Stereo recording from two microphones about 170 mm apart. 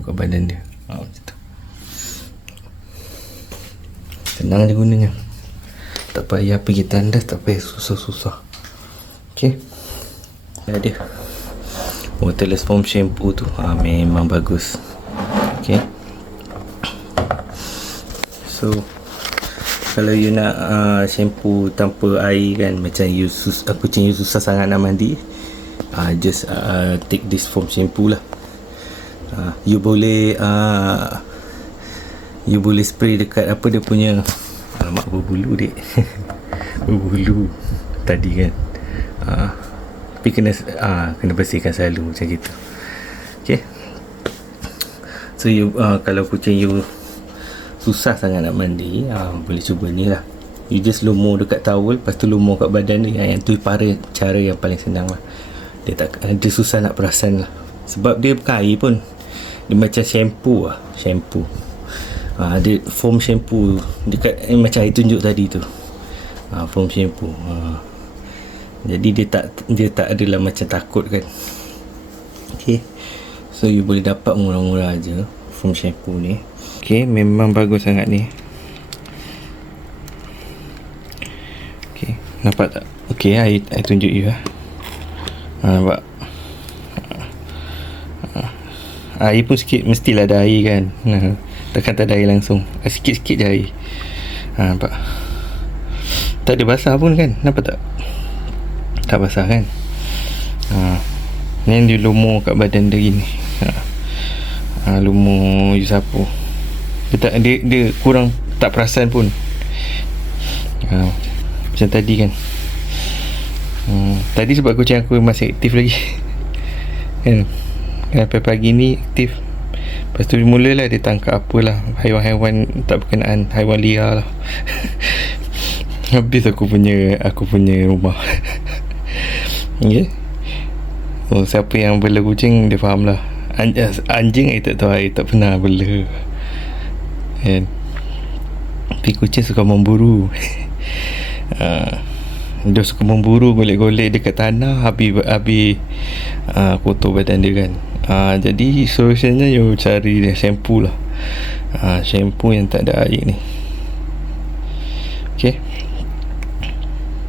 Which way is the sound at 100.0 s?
10° left (ahead or behind).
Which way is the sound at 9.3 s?
10° left (ahead or behind).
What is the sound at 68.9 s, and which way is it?
Speech, 35° right (ahead or behind).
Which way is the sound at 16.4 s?
Centre (ahead or behind).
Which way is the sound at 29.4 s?
20° right (ahead or behind).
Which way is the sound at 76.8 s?
5° left (ahead or behind).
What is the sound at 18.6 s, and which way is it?
Speech, 15° right (ahead or behind).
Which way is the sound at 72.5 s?
40° right (ahead or behind).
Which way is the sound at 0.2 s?
Centre (ahead or behind).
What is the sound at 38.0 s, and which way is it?
Speech, centre (ahead or behind).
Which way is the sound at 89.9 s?
10° left (ahead or behind).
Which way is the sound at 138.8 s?
5° left (ahead or behind).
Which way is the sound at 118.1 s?
5° left (ahead or behind).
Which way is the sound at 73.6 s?
30° right (ahead or behind).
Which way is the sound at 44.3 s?
Centre (ahead or behind).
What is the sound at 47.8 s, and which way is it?
Speech, 25° right (ahead or behind).